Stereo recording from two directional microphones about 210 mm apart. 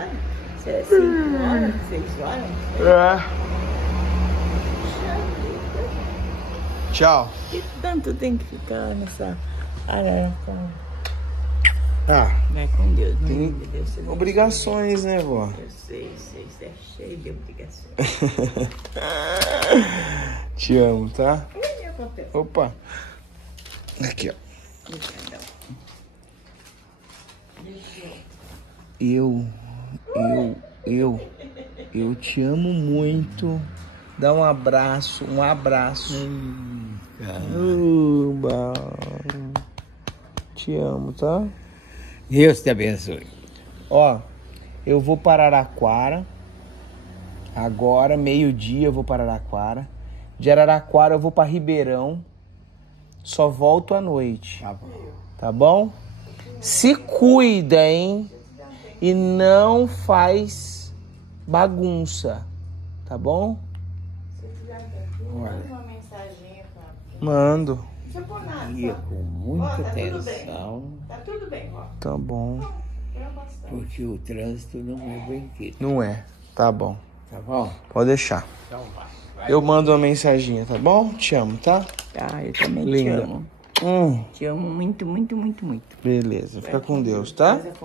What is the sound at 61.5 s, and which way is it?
Speech, 50° right (ahead or behind).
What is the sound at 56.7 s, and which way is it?
Speech, 50° right (ahead or behind).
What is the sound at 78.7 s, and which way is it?
A man's voice, 25° right (ahead or behind).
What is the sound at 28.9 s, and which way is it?
Speech, 45° right (ahead or behind).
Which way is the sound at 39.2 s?
50° right (ahead or behind).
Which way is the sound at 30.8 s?
40° right (ahead or behind).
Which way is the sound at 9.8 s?
35° right (ahead or behind).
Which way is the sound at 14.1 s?
45° right (ahead or behind).